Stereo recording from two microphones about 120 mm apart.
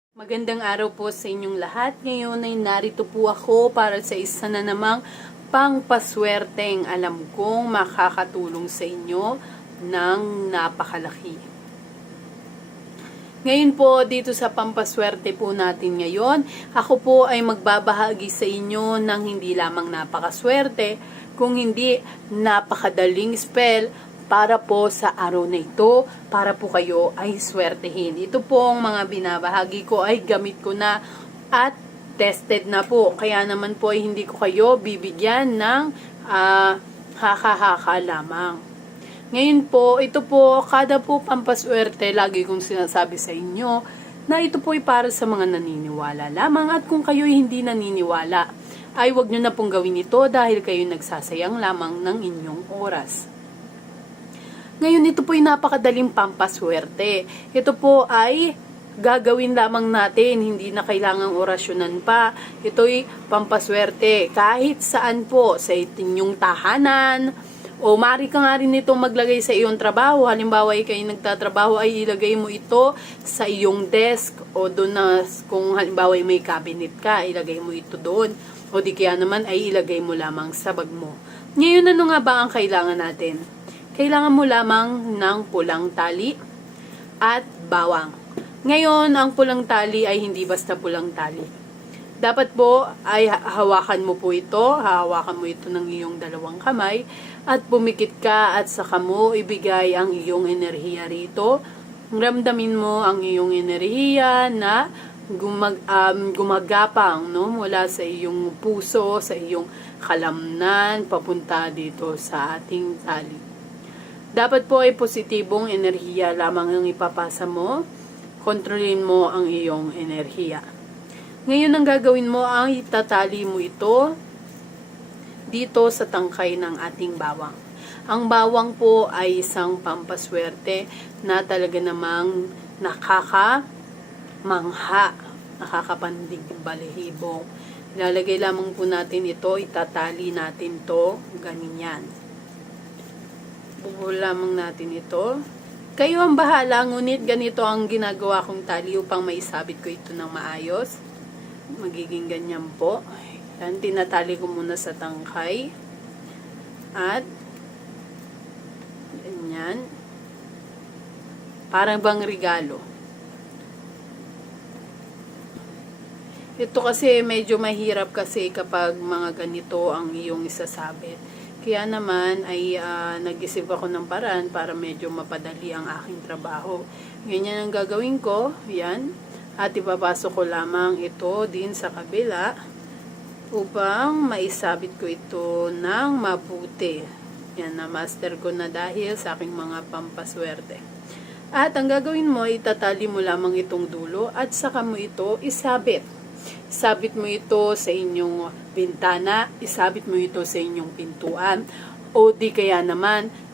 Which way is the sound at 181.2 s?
Centre (ahead or behind).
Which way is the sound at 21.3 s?
15° left (ahead or behind).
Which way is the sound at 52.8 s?
20° right (ahead or behind).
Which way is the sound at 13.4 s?
5° left (ahead or behind).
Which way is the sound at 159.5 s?
Centre (ahead or behind).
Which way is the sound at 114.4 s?
10° right (ahead or behind).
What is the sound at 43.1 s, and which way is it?
A woman's voice, 25° left (ahead or behind).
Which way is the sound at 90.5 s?
5° right (ahead or behind).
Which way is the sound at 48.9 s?
5° left (ahead or behind).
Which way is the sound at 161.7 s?
5° right (ahead or behind).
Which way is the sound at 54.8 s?
Centre (ahead or behind).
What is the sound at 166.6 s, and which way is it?
Speech, 5° left (ahead or behind).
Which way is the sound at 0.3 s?
10° right (ahead or behind).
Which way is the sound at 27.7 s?
5° left (ahead or behind).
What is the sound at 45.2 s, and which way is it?
A woman's voice, 10° right (ahead or behind).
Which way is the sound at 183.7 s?
Centre (ahead or behind).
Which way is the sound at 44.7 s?
Centre (ahead or behind).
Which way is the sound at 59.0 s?
5° left (ahead or behind).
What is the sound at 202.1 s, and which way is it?
A woman's voice, 5° right (ahead or behind).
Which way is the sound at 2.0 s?
20° right (ahead or behind).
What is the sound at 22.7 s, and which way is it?
A woman's voice, centre (ahead or behind).